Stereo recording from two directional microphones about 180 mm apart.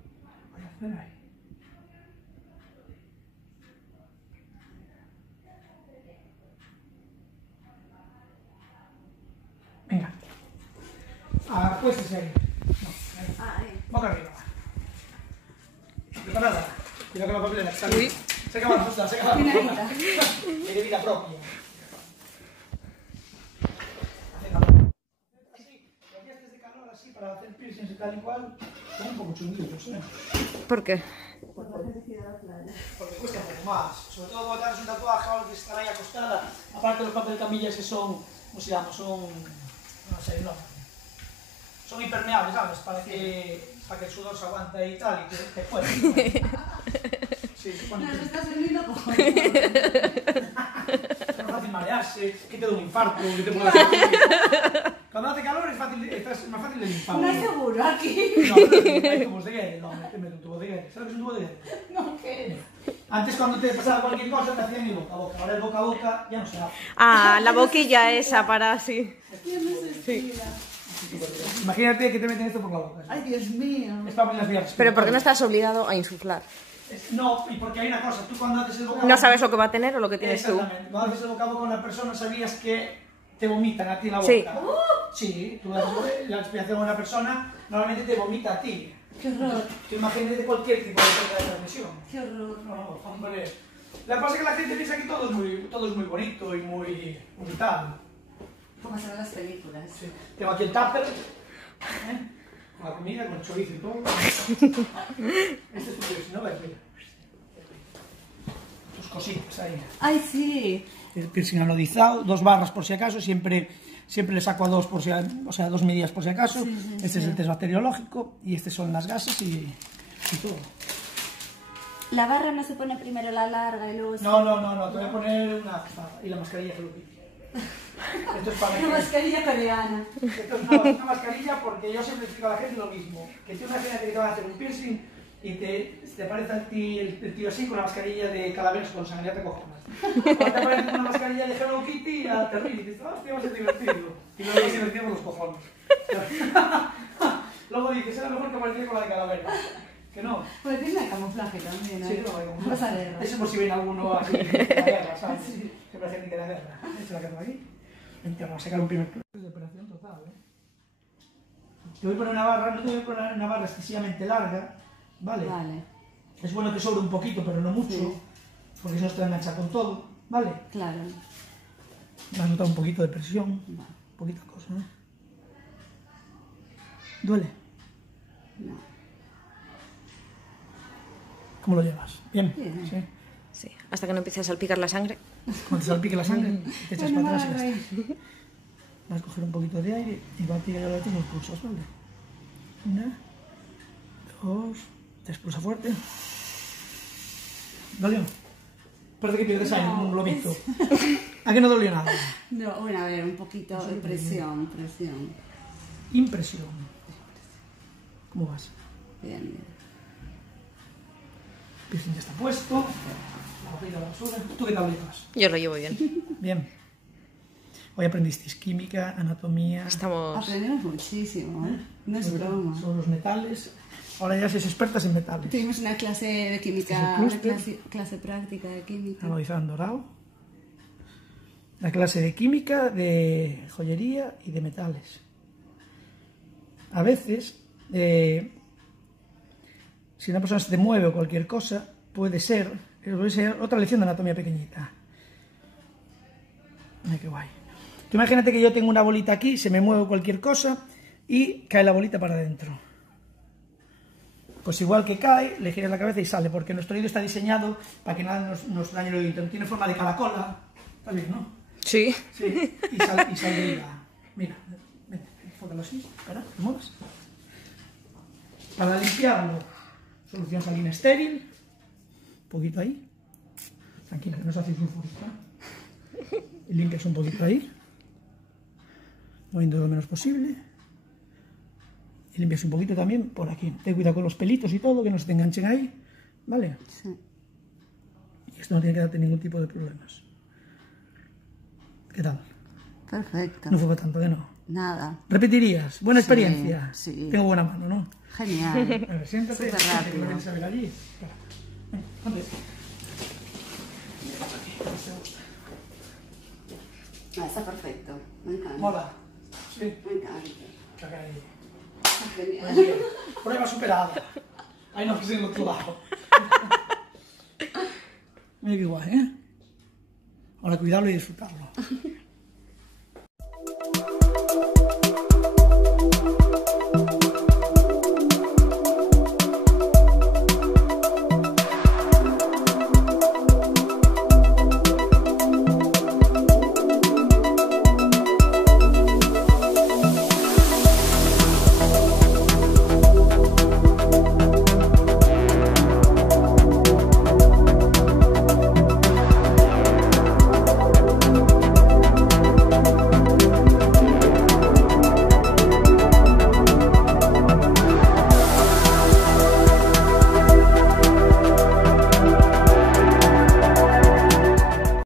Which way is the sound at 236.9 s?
20° left (ahead or behind).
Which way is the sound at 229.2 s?
10° left (ahead or behind).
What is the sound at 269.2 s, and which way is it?
Speech, 45° left (ahead or behind).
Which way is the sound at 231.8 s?
10° left (ahead or behind).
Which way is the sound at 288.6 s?
70° left (ahead or behind).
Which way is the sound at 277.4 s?
50° left (ahead or behind).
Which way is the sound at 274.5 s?
55° left (ahead or behind).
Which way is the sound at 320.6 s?
60° right (ahead or behind).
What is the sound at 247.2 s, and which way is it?
Speech, 5° left (ahead or behind).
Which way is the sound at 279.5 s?
65° left (ahead or behind).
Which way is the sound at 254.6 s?
20° left (ahead or behind).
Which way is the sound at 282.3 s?
75° left (ahead or behind).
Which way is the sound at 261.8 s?
15° right (ahead or behind).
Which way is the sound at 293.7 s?
70° left (ahead or behind).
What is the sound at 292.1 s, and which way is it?
Speech, 75° left (ahead or behind).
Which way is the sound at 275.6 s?
Centre (ahead or behind).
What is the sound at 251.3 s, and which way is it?
Speech, 55° left (ahead or behind).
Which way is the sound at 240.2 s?
15° left (ahead or behind).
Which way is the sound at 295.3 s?
70° left (ahead or behind).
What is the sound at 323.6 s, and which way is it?
Music, centre (ahead or behind).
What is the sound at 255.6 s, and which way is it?
A woman's voice, centre (ahead or behind).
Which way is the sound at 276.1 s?
15° right (ahead or behind).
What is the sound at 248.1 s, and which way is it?
A man's voice, 15° left (ahead or behind).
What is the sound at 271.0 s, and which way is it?
Speech, 45° left (ahead or behind).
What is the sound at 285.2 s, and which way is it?
Speech, 65° left (ahead or behind).